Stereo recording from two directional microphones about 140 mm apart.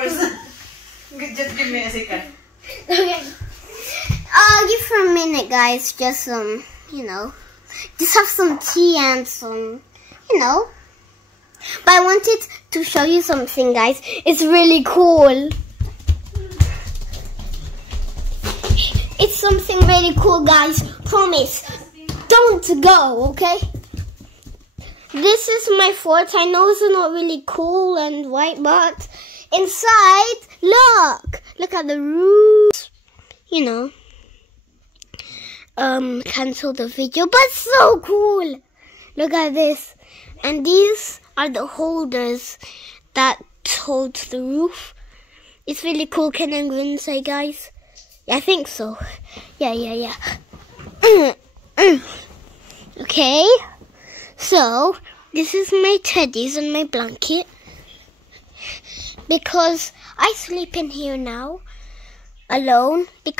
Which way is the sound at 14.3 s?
20° right (ahead or behind).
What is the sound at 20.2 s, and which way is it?
Child singing, 45° right (ahead or behind).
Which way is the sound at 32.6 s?
5° left (ahead or behind).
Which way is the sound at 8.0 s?
20° right (ahead or behind).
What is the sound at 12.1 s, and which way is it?
A child's voice, 30° right (ahead or behind).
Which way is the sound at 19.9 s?
30° right (ahead or behind).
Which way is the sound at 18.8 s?
40° right (ahead or behind).